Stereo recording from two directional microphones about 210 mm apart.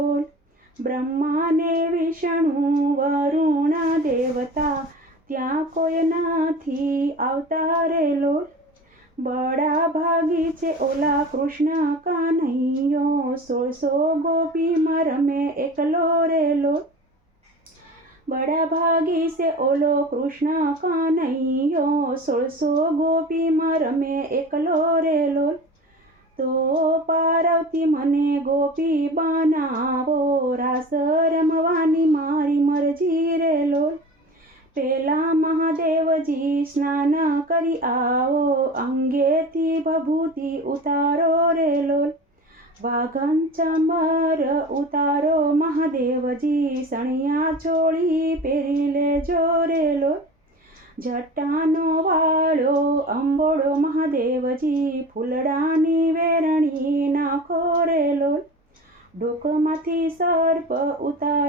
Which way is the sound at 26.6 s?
40° right (ahead or behind).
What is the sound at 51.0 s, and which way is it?
Speech, 45° right (ahead or behind).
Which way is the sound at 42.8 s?
45° right (ahead or behind).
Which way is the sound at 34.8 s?
40° right (ahead or behind).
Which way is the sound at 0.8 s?
40° right (ahead or behind).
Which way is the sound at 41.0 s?
40° right (ahead or behind).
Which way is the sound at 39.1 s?
40° right (ahead or behind).